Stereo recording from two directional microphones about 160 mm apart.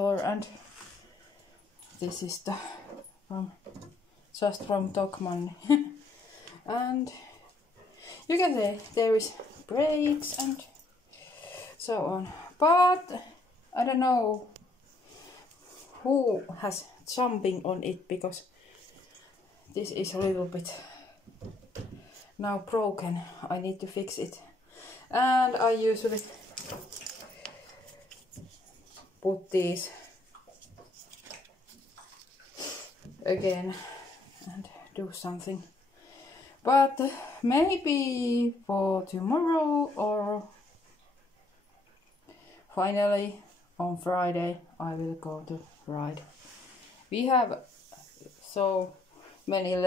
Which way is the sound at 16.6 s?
20° left (ahead or behind).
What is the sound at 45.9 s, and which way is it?
Speech, 30° left (ahead or behind).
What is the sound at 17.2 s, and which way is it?
Speech, 40° left (ahead or behind).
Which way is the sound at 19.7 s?
15° left (ahead or behind).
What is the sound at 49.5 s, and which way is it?
Speech, 35° left (ahead or behind).